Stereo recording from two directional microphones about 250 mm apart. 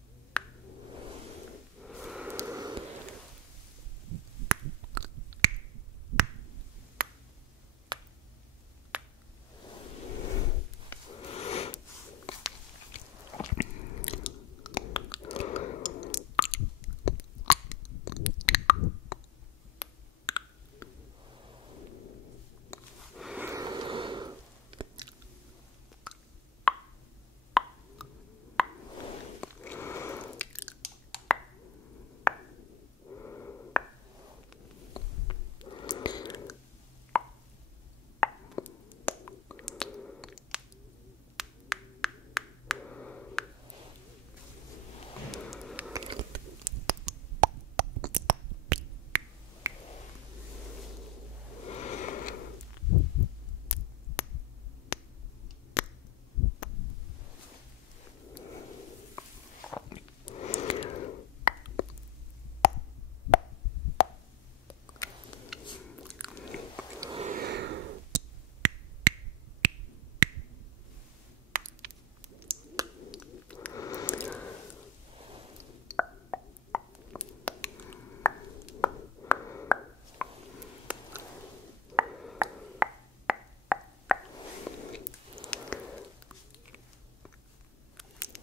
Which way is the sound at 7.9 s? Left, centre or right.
Centre.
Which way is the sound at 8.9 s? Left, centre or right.
Centre.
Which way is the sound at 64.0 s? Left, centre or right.
Left.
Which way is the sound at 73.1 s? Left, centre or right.
Centre.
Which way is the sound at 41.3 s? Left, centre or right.
Centre.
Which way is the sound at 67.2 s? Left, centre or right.
Right.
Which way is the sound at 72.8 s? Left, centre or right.
Centre.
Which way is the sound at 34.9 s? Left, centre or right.
Centre.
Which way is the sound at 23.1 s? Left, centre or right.
Centre.